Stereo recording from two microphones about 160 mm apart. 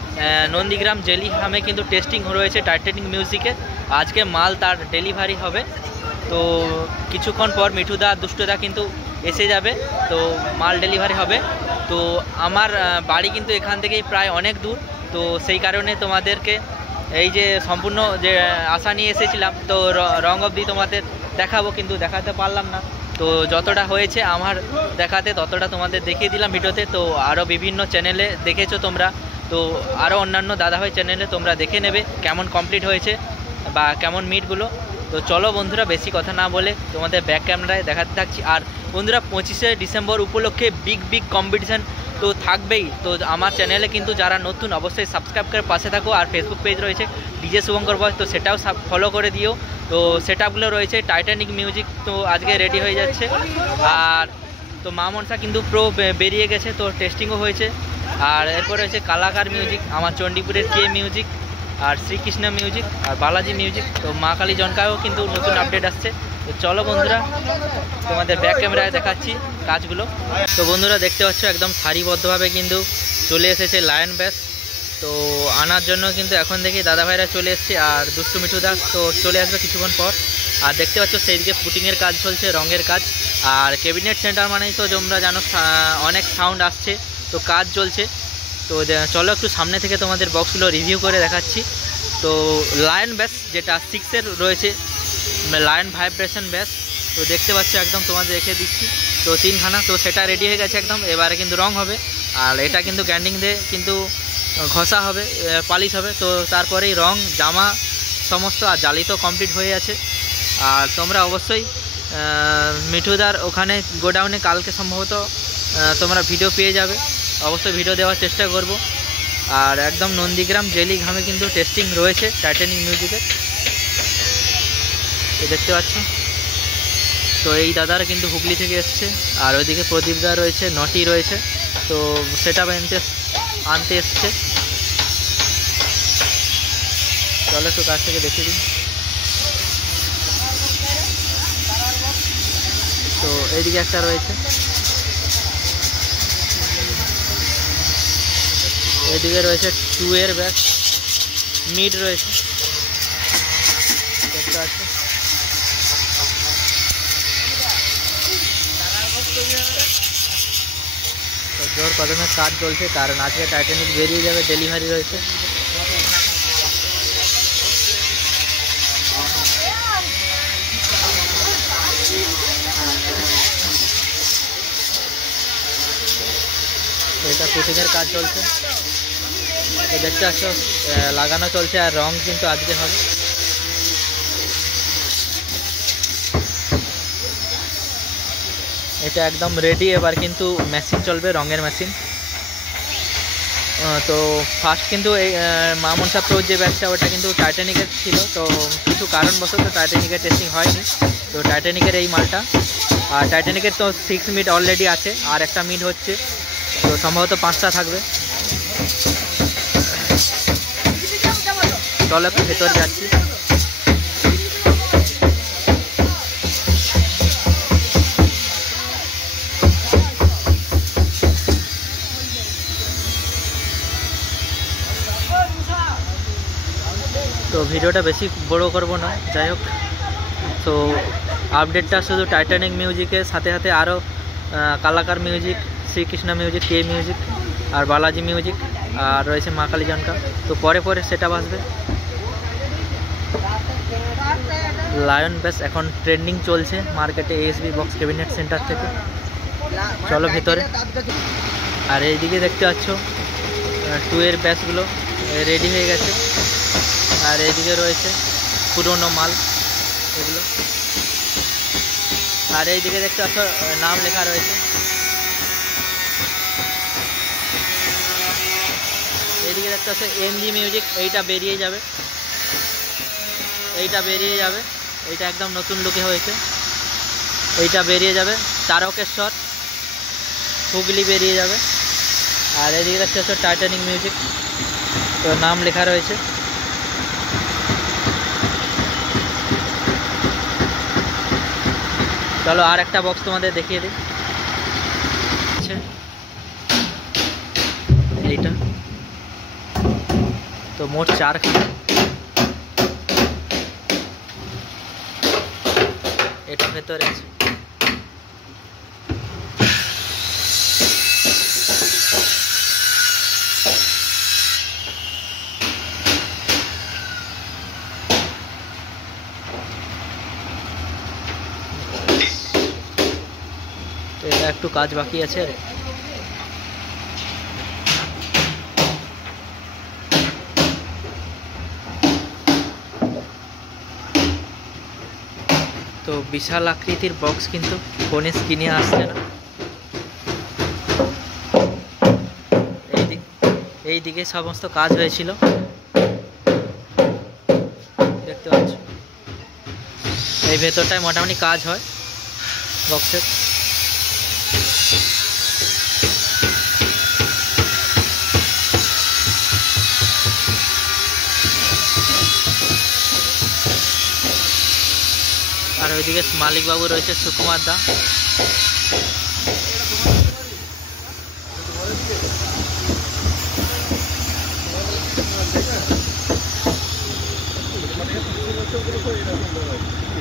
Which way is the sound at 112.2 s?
5° right (ahead or behind).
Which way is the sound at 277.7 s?
5° right (ahead or behind).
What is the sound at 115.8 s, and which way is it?
Speech, 5° right (ahead or behind).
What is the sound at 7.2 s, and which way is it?
Speech, 5° right (ahead or behind).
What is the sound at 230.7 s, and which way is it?
Speech, 5° right (ahead or behind).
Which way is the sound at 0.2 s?
5° right (ahead or behind).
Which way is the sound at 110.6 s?
10° left (ahead or behind).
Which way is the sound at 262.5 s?
5° right (ahead or behind).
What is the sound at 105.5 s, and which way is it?
Speech, centre (ahead or behind).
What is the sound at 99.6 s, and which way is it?
Speech, centre (ahead or behind).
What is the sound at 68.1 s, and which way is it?
Speech, 10° right (ahead or behind).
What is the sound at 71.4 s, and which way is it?
Speech, centre (ahead or behind).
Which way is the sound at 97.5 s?
5° left (ahead or behind).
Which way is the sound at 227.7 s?
10° right (ahead or behind).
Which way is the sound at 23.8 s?
5° right (ahead or behind).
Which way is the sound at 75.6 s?
Centre (ahead or behind).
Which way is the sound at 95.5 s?
5° right (ahead or behind).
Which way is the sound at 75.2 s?
20° left (ahead or behind).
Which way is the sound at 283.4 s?
Centre (ahead or behind).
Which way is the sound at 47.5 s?
10° right (ahead or behind).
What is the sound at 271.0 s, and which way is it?
Speech, centre (ahead or behind).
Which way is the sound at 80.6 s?
Centre (ahead or behind).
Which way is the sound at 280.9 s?
5° right (ahead or behind).